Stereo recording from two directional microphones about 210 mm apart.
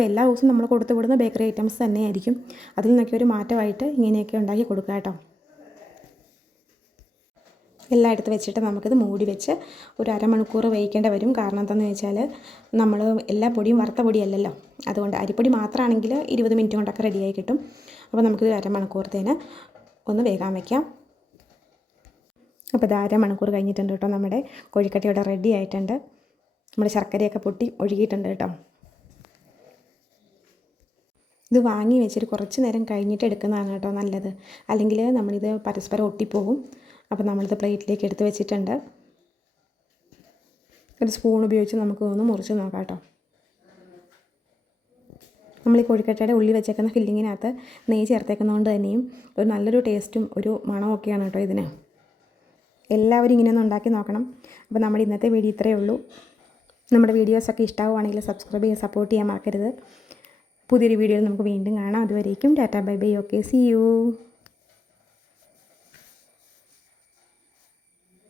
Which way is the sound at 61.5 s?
5° left (ahead or behind).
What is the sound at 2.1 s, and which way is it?
A woman's voice, 40° right (ahead or behind).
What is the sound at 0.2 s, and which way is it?
A woman's voice, 40° right (ahead or behind).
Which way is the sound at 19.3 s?
25° right (ahead or behind).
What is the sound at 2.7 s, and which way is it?
Speech, 5° right (ahead or behind).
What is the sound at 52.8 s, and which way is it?
A woman's voice, 10° left (ahead or behind).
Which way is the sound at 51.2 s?
35° right (ahead or behind).